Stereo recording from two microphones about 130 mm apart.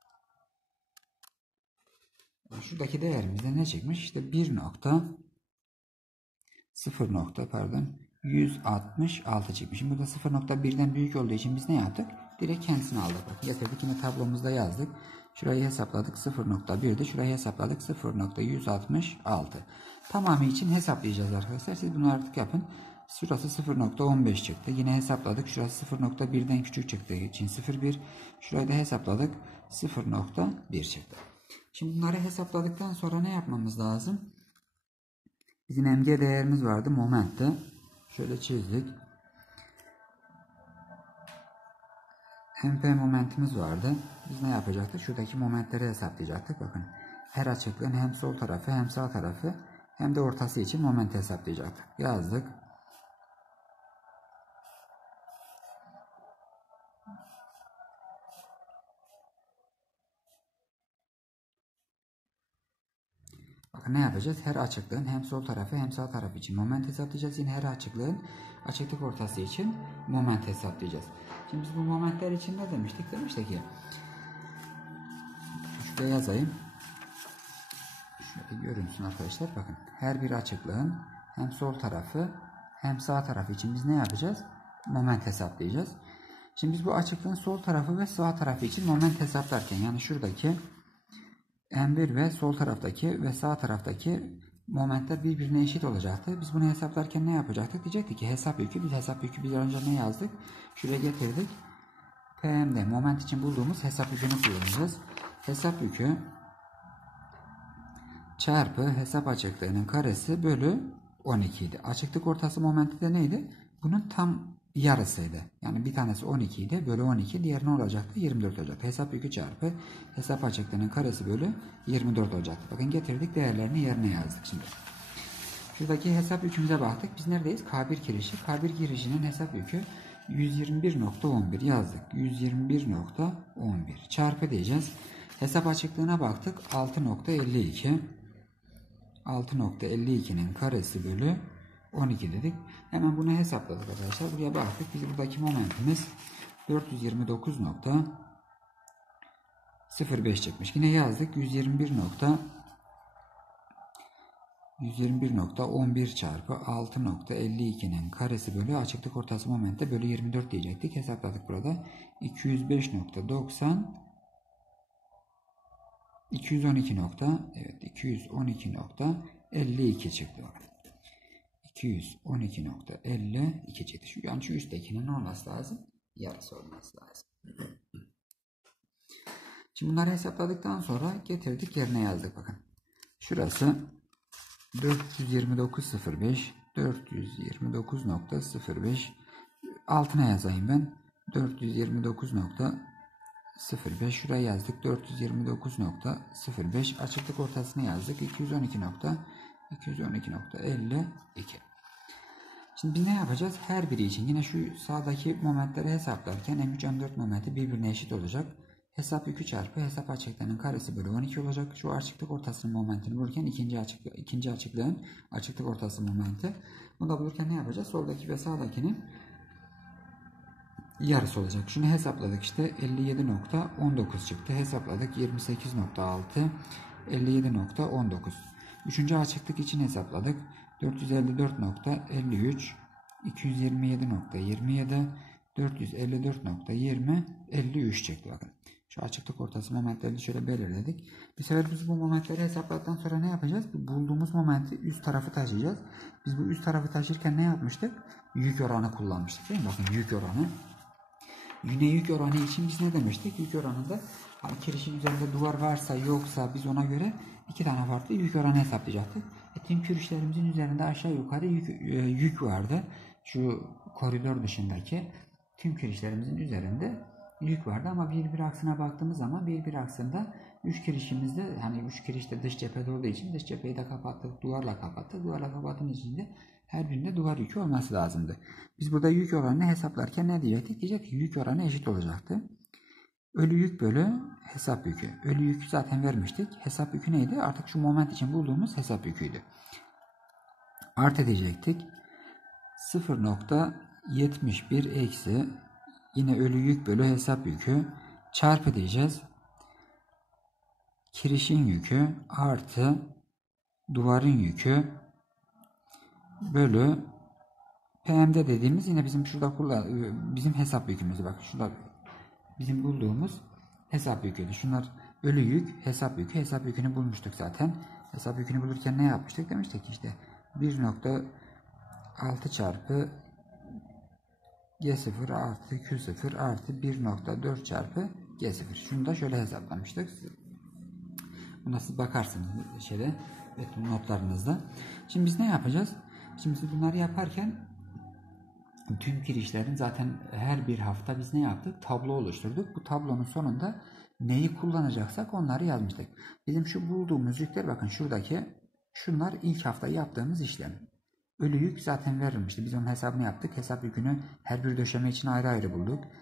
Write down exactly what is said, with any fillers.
Şuradaki değerimizde ne çıkmış? İşte bir nokta sıfır nokta pardon yüz altmış altı çıkmış. Şimdi burada sıfır nokta birden büyük olduğu için biz ne yaptık? Direkt kendisini aldık. Bak, getirdik yine tablomuzda yazdık. Şurayı hesapladık sıfır nokta bir'de. Şurayı hesapladık sıfır nokta yüz altmış altı. Tamamı için hesaplayacağız arkadaşlar. Siz bunu artık yapın. Şurası sıfır nokta on beş çıktı. Yine hesapladık. Şurası sıfır nokta bir'den küçük çıktığı için sıfır nokta bir. Şurayı da hesapladık. sıfır nokta bir çıktı. Şimdi bunları hesapladıktan sonra ne yapmamız lazım? Bizim M G değerimiz vardı. Momentte. Şöyle çizdik. M P momentimiz vardı. Biz ne yapacaktık? Şuradaki momentleri hesaplayacaktık. Bakın. Her açıklığın hem sol tarafı hem sağ tarafı hem de ortası için moment hesaplayacaktık. Yazdık. Bakın ne yapacağız? Her açıklığın hem sol tarafı hem sağ tarafı için moment hesaplayacağız. Yine her açıklığın açıklık ortası için moment hesaplayacağız. Şimdi biz bu momentler için ne demiştik? Demiştik ki şurada yazayım. Şöyle görünsün arkadaşlar. Bakın her bir açıklığın hem sol tarafı hem sağ tarafı için biz ne yapacağız? Moment hesaplayacağız. Şimdi biz bu açıklığın sol tarafı ve sağ tarafı için moment hesaplarken yani şuradaki M bir ve sol taraftaki ve sağ taraftaki momentler birbirine eşit olacaktı. Biz bunu hesaplarken ne yapacaktık? Diyecektik ki hesap yükü. Biz hesap yükü bir önce ne yazdık? Şuraya getirdik. P M'de moment için bulduğumuz hesap yükünü kullanacağız. Hesap yükü çarpı hesap açıklığının karesi bölü on iki idi. Açıklık ortası momenti de neydi? Bunun tam yarısıydı. Yani bir tanesi on iki idi. Bölü on iki. Diğeri ne olacaktı? yirmi dört olacaktı. Hesap yükü çarpı hesap açıklığının karesi bölü yirmi dört olacaktı. Bakın getirdik. Değerlerini yerine yazdık şimdi. Şuradaki hesap yükümüze baktık. Biz neredeyiz? K bir girişi. K bir girişinin hesap yükü yüz yirmi bir nokta on bir yazdık. yüz yirmi bir nokta on bir çarpı diyeceğiz. Hesap açıklığına baktık. altı nokta elli iki. altı nokta elli iki'nin karesi bölü on iki dedik. Hemen bunu hesapladık arkadaşlar. Buraya baktık. Biz buradaki momentimiz dört yüz yirmi dokuz nokta sıfır beş çıkmış. Yine yazdık. yüz yirmi bir nokta on bir çarpı altı nokta elli iki'nin karesi bölü açıklık ortası momentte bölü yirmi dört diyecektik. Hesapladık burada. iki yüz beş nokta doksan iki yüz on iki nokta evet iki yüz on iki nokta elli iki çıktı. iki yüz on iki nokta elli iki çıktı. Yani şu üsttekinin ne olması lazım? Yarısı olması lazım. Şimdi bunları hesapladıktan sonra getirdik, yerine yazdık. Bakın. Şurası dört yüz yirmi dokuz nokta sıfır beş, dört yüz yirmi dokuz nokta sıfır beş. Altına yazayım ben. dört yüz yirmi dokuz nokta sıfır beş. Şuraya yazdık. dört yüz yirmi dokuz nokta sıfır beş. Açıklık ortasına yazdık. iki yüz on iki nokta elli iki. Şimdi biz ne yapacağız? Her biri için yine şu sağdaki momentleri hesaplarken M üç M dört momenti birbirine eşit olacak. Hesap yükü çarpı hesap açıklığının karesi bölü on iki olacak. Şu açıklık ortasının momentini bulurken ikinci, açıklık, ikinci açıklığın açıklık ortası momenti. Bunu da bulurken ne yapacağız? Soldaki ve sağdakinin yarısı olacak. Şunu hesapladık işte. elli yedi nokta on dokuz çıktı. Hesapladık. yirmi sekiz nokta altı, elli yedi nokta on dokuz. Üçüncü açıklık için hesapladık. dört yüz elli dört nokta elli üç, iki yüz yirmi yedi nokta yirmi yedi, dört yüz elli dört nokta yirmi, elli üç çıktı. Bakın. Şu açıklık ortası momentlerini şöyle belirledik. Bir sefer biz bu momentleri hesapladıktan sonra ne yapacağız? Bu bulduğumuz momenti üst tarafı taşıyacağız. Biz bu üst tarafı taşırken ne yapmıştık? Yük oranı kullanmıştık değil mi? Bakın yük oranı. Yine yük oranı için biz ne demiştik? Yük oranında kirişin üzerinde duvar varsa yoksa biz ona göre iki tane farklı yük oranı hesaplayacaktık. E, tüm kirişlerimizin üzerinde aşağı yukarı yük, e, yük vardı. Şu koridor dışındaki tüm kirişlerimizin üzerinde yük vardı ama bir bir aksına baktığımız zaman bir bir aksında üç kirişimizde, hani üç kiriş de dış cephede olduğu için dış cepheyi de kapattık, duvarla kapattık. Duvarla kapattığımız için de her birinde duvar yükü olması lazımdı. Biz burada yük oranını hesaplarken ne diyecektik? Diyecektik ki yük oranı eşit olacaktı. Ölü yük bölü hesap yükü. Ölü yükü zaten vermiştik. Hesap yükü neydi? Artık şu moment için bulduğumuz hesap yüküydü. Art edecektik. sıfır nokta yetmiş bir eksi yine ölü yük bölü hesap yükü çarpı diyeceğiz. Kirişin yükü artı duvarın yükü bölü P M D dediğimiz yine bizim şurada bizim hesap yükümüzdü. Bak şurada bizim bulduğumuz hesap yüküydü. Şunlar ölü yük, hesap yükü. Hesap yükünü bulmuştuk zaten. Hesap yükünü bulurken ne yapmıştık? Demiştik ki işte bir nokta altı çarpı G sıfır artı Q sıfır artı bir nokta dört çarpı G sıfır. Şunu da şöyle hesaplamıştık. Buna siz bakarsınız şeyde, evet, notlarınızda. Şimdi biz ne yapacağız? Şimdi biz bunları yaparken tüm kirişlerin zaten her bir hafta biz ne yaptık? Tablo oluşturduk. Bu tablonun sonunda neyi kullanacaksak onları yazmıştık. Bizim şu bulduğumuz yükler, bakın şuradaki, şunlar ilk hafta yaptığımız işlem. Ölü yük zaten verilmişti. Biz onun hesabını yaptık. Hesap yükünü her bir döşeme için ayrı ayrı bulduk.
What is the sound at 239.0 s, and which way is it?
Speech, 60° right (ahead or behind).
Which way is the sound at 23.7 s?
55° right (ahead or behind).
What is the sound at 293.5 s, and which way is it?
Speech, 30° right (ahead or behind).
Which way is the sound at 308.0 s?
45° right (ahead or behind).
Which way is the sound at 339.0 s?
60° right (ahead or behind).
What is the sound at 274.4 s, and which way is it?
Speech, 85° right.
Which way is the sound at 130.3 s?
70° right (ahead or behind).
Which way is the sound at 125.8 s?
40° right (ahead or behind).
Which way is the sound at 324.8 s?
35° right (ahead or behind).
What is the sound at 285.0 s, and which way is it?
Speech, 35° right (ahead or behind).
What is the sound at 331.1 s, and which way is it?
Music, 40° right (ahead or behind).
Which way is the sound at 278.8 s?
30° right (ahead or behind).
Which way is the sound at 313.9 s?
70° right (ahead or behind).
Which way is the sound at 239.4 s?
50° right (ahead or behind).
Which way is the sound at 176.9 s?
35° right (ahead or behind).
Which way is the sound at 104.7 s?
35° right (ahead or behind).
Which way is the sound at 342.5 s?
35° right (ahead or behind).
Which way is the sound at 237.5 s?
70° right (ahead or behind).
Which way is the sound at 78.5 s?
35° right (ahead or behind).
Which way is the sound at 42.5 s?
30° right (ahead or behind).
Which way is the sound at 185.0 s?
30° right (ahead or behind).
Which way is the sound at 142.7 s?
60° right (ahead or behind).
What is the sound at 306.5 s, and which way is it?
Speech, 50° right (ahead or behind).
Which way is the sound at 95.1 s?
35° right (ahead or behind).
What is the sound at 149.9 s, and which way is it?
Speech, 65° right (ahead or behind).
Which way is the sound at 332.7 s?
50° right (ahead or behind).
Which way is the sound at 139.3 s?
55° right (ahead or behind).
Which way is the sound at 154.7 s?
50° right (ahead or behind).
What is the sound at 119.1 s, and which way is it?
Speech, 45° right (ahead or behind).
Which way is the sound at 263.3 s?
65° right (ahead or behind).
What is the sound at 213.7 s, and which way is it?
Speech, 45° right (ahead or behind).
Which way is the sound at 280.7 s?
45° right (ahead or behind).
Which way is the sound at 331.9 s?
45° right (ahead or behind).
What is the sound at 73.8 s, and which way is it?
Music, 30° right (ahead or behind).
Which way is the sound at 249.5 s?
55° right (ahead or behind).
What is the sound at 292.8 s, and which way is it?
Speech, 50° right (ahead or behind).